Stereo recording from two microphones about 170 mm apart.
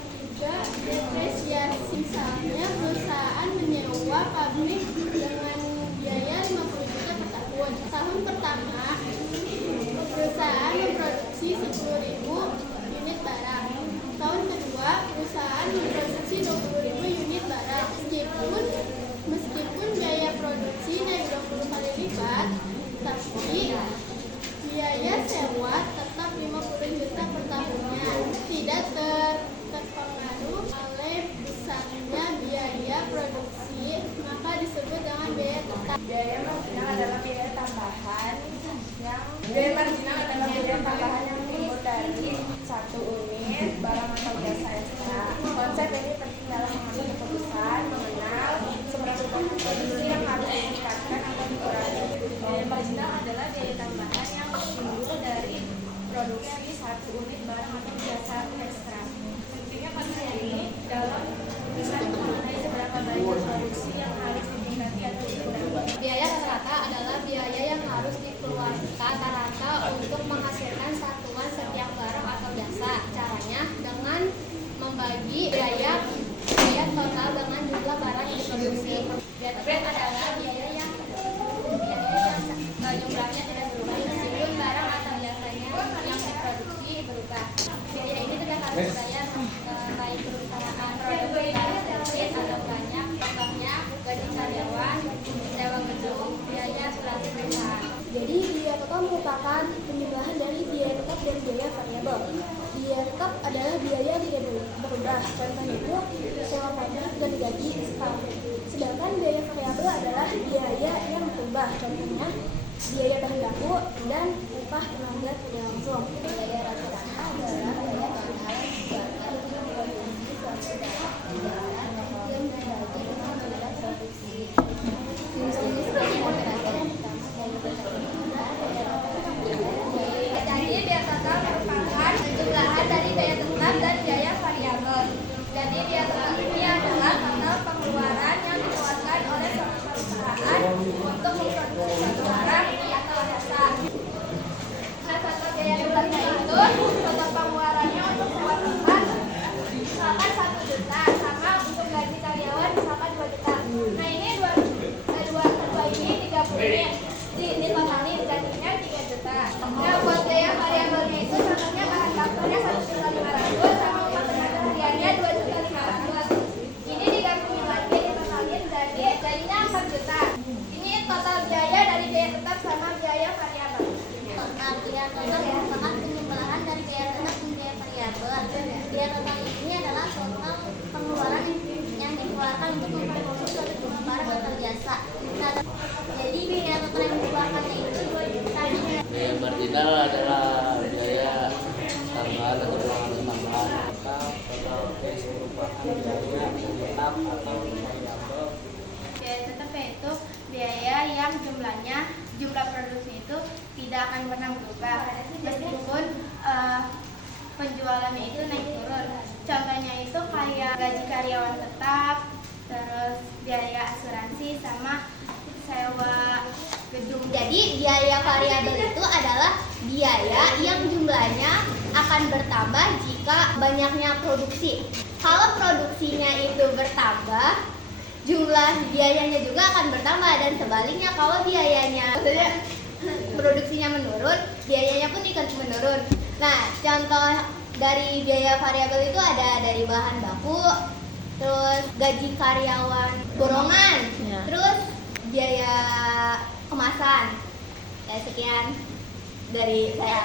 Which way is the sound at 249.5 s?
20° right (ahead or behind).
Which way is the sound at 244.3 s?
25° right (ahead or behind).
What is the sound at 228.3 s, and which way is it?
Child singing, 20° right (ahead or behind).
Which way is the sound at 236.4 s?
20° right (ahead or behind).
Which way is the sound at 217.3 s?
20° right (ahead or behind).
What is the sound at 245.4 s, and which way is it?
A child's voice, 20° right (ahead or behind).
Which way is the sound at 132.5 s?
20° right (ahead or behind).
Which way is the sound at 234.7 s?
20° right (ahead or behind).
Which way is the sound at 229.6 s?
20° right (ahead or behind).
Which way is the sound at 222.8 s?
20° right (ahead or behind).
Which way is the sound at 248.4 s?
25° right (ahead or behind).